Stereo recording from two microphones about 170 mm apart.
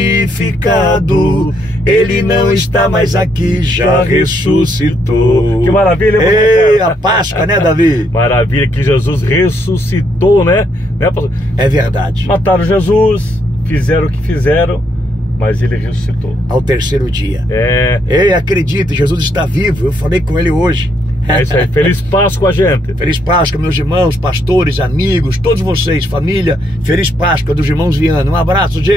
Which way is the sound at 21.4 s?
15° left (ahead or behind).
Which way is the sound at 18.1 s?
25° right (ahead or behind).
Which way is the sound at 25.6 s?
25° right (ahead or behind).